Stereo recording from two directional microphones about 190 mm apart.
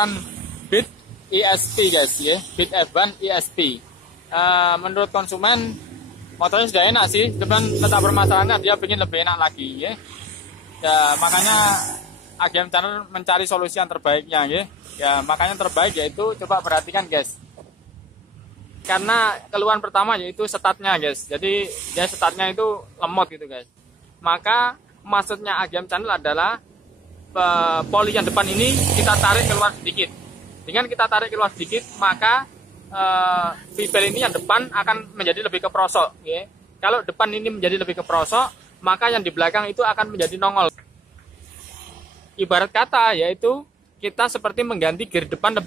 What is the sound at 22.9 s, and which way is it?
Speech, 5° left (ahead or behind).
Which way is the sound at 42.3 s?
5° left (ahead or behind).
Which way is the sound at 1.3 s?
25° left (ahead or behind).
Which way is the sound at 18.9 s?
5° left (ahead or behind).